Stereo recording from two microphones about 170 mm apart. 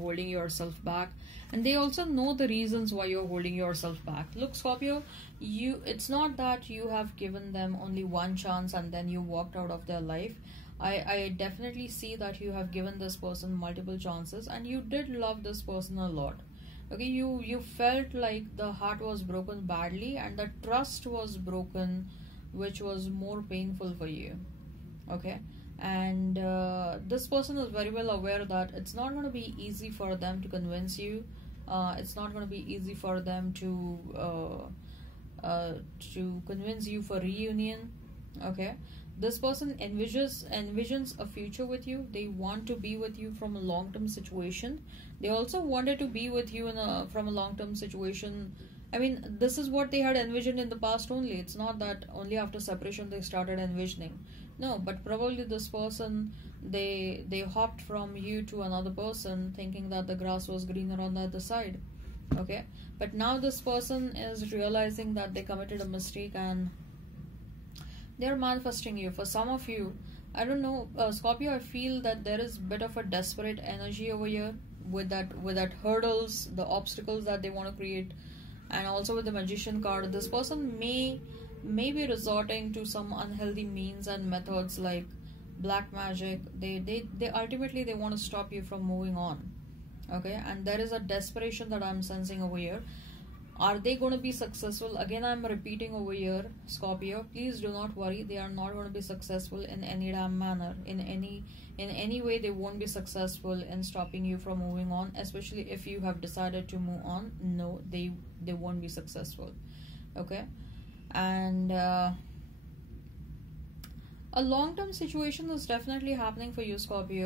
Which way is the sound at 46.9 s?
50° right (ahead or behind).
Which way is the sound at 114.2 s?
50° right (ahead or behind).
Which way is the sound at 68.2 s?
50° right (ahead or behind).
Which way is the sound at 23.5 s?
50° right (ahead or behind).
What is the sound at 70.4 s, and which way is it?
Speech, 50° right (ahead or behind).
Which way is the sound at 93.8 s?
50° right (ahead or behind).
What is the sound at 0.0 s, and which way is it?
A woman's voice, 40° right (ahead or behind).